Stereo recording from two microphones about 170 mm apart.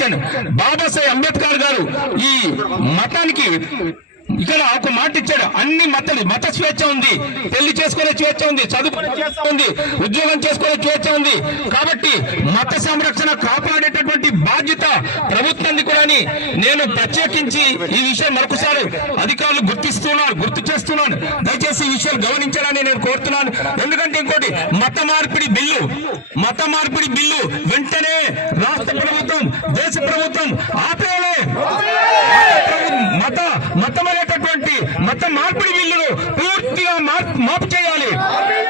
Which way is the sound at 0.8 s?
45° left (ahead or behind).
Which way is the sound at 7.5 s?
50° left (ahead or behind).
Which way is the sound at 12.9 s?
45° left (ahead or behind).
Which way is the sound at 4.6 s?
45° left (ahead or behind).